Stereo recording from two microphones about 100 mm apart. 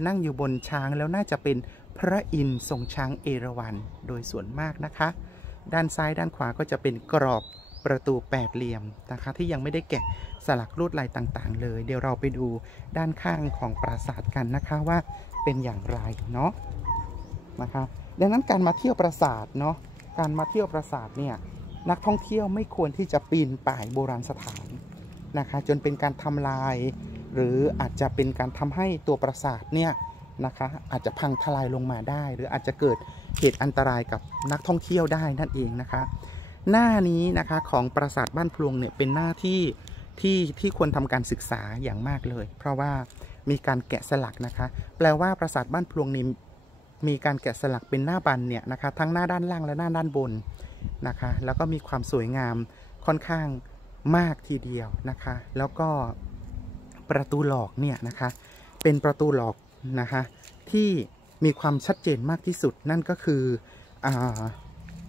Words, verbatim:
นั่งอยู่บนช้างแล้วน่าจะเป็นพระอินทร์ทรงช้างเอราวัณโดยส่วนมากนะคะด้านซ้ายด้านขวาก็จะเป็นกรอบประตูแปดเหลี่ยมนะคะที่ยังไม่ได้แกะสลักลวดลายต่างๆเลยเดี๋ยวเราไปดูด้านข้างของปราสาทกันนะคะว่าเป็นอย่างไรเนาะนะคะดังนั้นการมาเที่ยวปราสาทเนาะการมาเที่ยวปราสาทเนี่ยนักท่องเที่ยวไม่ควรที่จะปีนป่ายโบราณสถานนะคะจนเป็นการทำลายหรืออาจจะเป็นการทำให้ตัวปราสาทเนี่ยนะคะอาจจะพังทลายลงมาได้หรืออาจจะเกิดเหตุอันตรายกับนักท่องเที่ยวได้นั่นเองนะคะหน้านี้นะคะของปราสาทบ้านพลวงเนี่ยเป็นหน้าที่ที่ที่ควรทำการศึกษาอย่างมากเลยเพราะว่ามีการแกะสลักนะคะแปลว่าปราสาทบ้านพลวงนี้มีการแกะสลักเป็นหน้าบันเนี่ยนะคะทั้งหน้าด้านล่างและหน้าด้านบนนะคะแล้วก็มีความสวยงามค่อนข้างมากทีเดียวนะคะแล้วก็ประตูหลอกเนี่ยนะคะเป็นประตูหลอกนะคะที่มีความชัดเจนมากที่สุดนั่นก็คืออ่า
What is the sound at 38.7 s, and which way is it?
Speech, 50° left (ahead or behind).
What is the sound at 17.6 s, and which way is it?
A man's voice, 30° left (ahead or behind).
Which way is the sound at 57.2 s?
35° left (ahead or behind).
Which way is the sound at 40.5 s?
45° left (ahead or behind).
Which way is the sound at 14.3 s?
20° left (ahead or behind).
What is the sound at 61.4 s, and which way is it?
Speech, 50° left (ahead or behind).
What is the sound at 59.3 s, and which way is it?
Speech, 25° left (ahead or behind).